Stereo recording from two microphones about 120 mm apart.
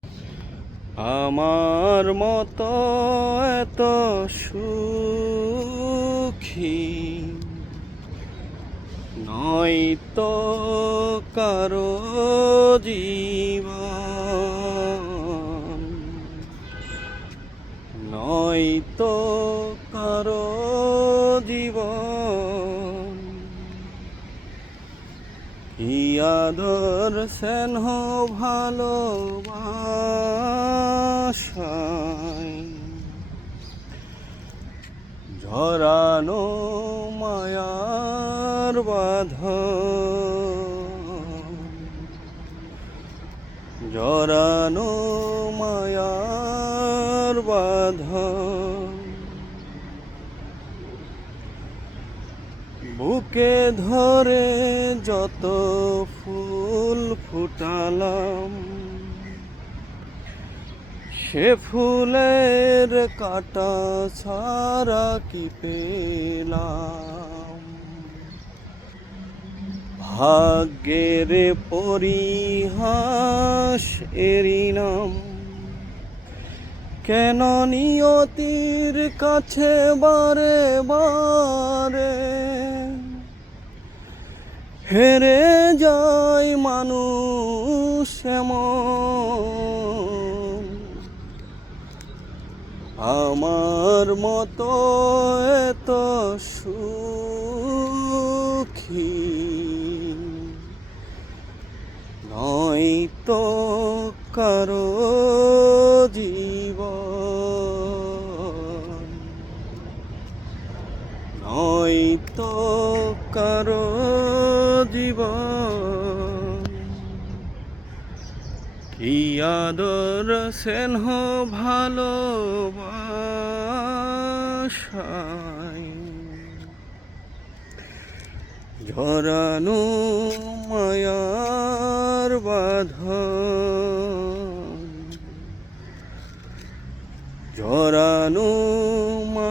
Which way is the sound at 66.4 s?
25° right (ahead or behind).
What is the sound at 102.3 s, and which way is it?
Mantra, 25° right (ahead or behind).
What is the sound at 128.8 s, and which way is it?
Music, 20° right (ahead or behind).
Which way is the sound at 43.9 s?
20° right (ahead or behind).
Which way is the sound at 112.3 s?
30° right (ahead or behind).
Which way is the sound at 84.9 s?
20° right (ahead or behind).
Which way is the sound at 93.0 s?
25° right (ahead or behind).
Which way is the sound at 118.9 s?
10° right (ahead or behind).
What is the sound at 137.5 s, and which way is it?
Music, 25° right (ahead or behind).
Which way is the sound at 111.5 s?
30° right (ahead or behind).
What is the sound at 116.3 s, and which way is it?
Music, 15° right (ahead or behind).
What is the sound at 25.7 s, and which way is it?
Mantra, 20° right (ahead or behind).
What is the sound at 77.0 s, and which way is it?
Music, 20° right (ahead or behind).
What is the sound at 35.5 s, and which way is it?
Mantra, 20° right (ahead or behind).